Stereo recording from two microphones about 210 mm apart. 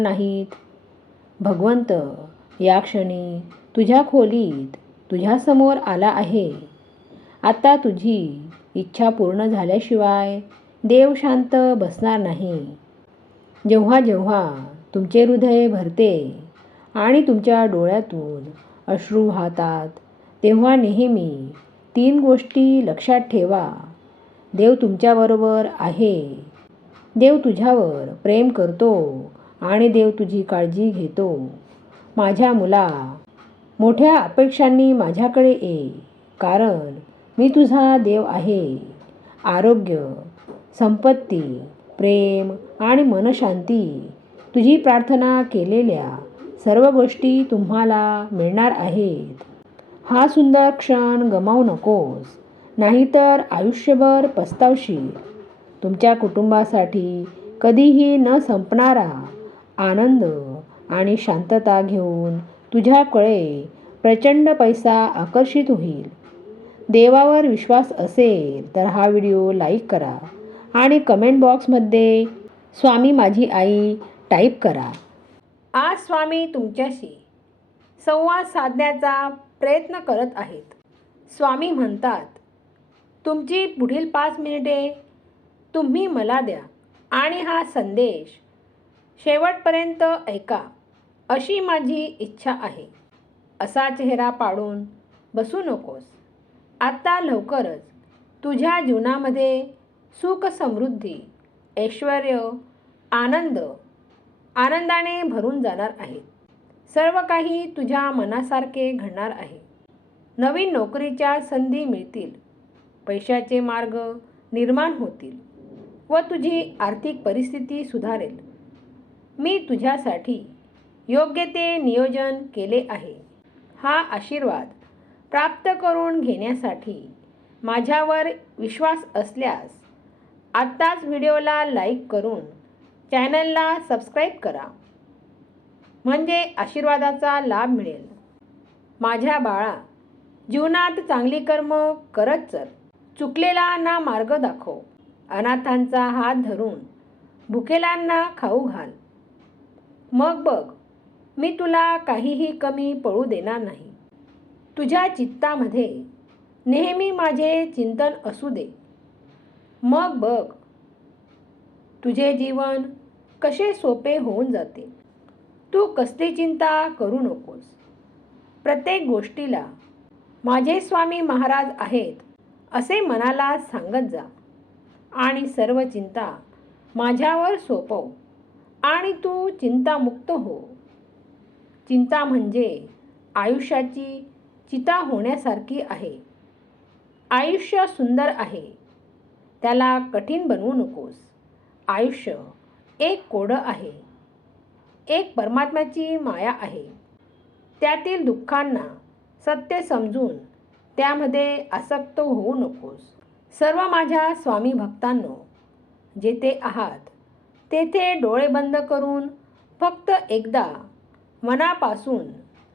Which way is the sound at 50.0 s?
25° right (ahead or behind).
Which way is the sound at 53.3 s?
30° right (ahead or behind).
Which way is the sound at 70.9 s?
20° right (ahead or behind).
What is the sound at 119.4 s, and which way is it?
A woman's voice, 10° left (ahead or behind).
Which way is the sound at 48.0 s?
30° right (ahead or behind).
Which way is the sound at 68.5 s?
30° right (ahead or behind).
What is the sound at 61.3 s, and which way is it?
A woman's voice, 30° right (ahead or behind).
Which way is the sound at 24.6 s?
10° right (ahead or behind).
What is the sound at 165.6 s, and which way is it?
A woman's voice, 10° left (ahead or behind).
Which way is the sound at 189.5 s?
10° left (ahead or behind).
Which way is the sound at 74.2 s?
35° right (ahead or behind).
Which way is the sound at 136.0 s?
5° left (ahead or behind).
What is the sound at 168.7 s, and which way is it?
A woman's voice, 10° left (ahead or behind).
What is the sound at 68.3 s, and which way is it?
A woman's voice, 15° right (ahead or behind).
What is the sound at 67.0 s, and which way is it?
A woman's voice, 25° right (ahead or behind).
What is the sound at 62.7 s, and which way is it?
A woman's voice, 30° right (ahead or behind).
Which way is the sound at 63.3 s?
15° right (ahead or behind).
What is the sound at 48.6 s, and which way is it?
A woman's voice, 10° right (ahead or behind).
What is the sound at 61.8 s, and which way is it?
A woman's voice, 15° right (ahead or behind).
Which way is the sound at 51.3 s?
20° right (ahead or behind).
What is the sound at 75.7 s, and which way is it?
A woman's voice, 10° left (ahead or behind).